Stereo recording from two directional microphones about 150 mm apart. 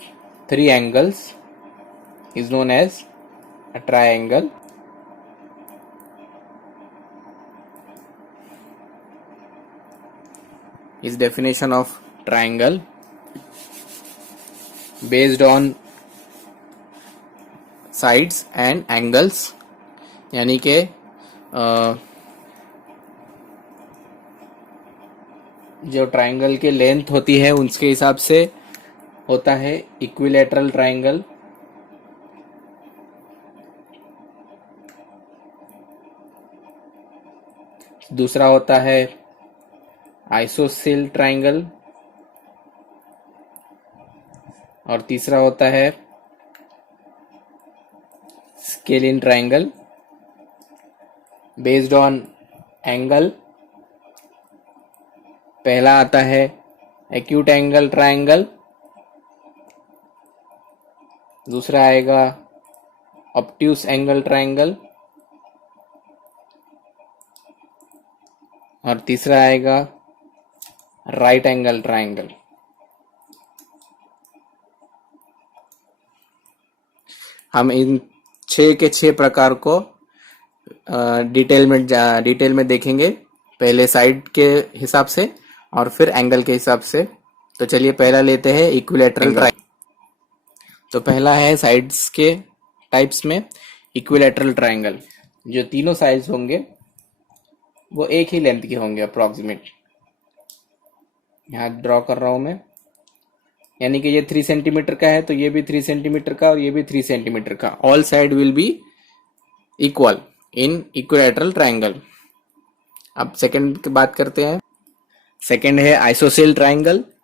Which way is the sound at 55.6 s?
80° left.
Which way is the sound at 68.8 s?
75° left (ahead or behind).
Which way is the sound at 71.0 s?
75° left (ahead or behind).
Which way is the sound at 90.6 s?
25° left (ahead or behind).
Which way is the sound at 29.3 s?
90° left.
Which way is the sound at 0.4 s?
80° left.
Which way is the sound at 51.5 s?
65° left (ahead or behind).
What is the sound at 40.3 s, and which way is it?
Speech, 85° left.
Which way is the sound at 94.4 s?
85° left.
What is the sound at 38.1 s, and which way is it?
Speech, 80° left.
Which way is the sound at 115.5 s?
55° left (ahead or behind).